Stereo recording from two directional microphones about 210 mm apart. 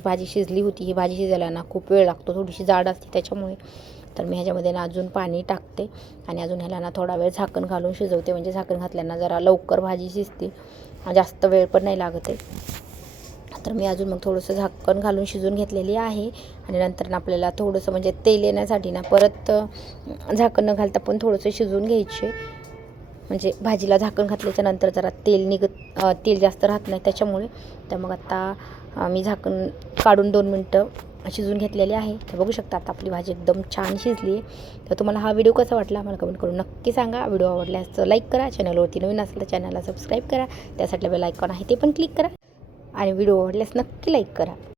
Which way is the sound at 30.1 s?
5° right (ahead or behind).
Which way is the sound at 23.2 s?
10° right (ahead or behind).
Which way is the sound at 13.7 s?
5° right (ahead or behind).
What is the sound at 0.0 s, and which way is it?
A woman's voice, centre (ahead or behind).